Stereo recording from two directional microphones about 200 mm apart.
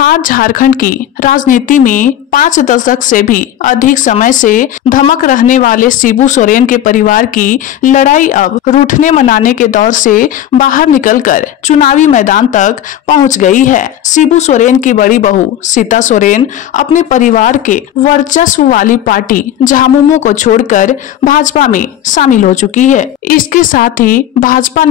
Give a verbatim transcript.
आज झारखंड की राजनीति में पाँच दशक से भी अधिक समय से धमक रहने वाले शिबू सोरेन के परिवार की लड़ाई अब रूठने मनाने के दौर से बाहर निकलकर चुनावी मैदान तक पहुंच गई है। शिबू सोरेन की बड़ी बहू सीता सोरेन अपने परिवार के वर्चस्व वाली पार्टी झामुमो को छोड़कर भाजपा में शामिल हो चुकी है। इसके साथ ही भाजपा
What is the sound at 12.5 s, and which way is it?
Speech, 40° left (ahead or behind).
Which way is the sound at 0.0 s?
40° left (ahead or behind).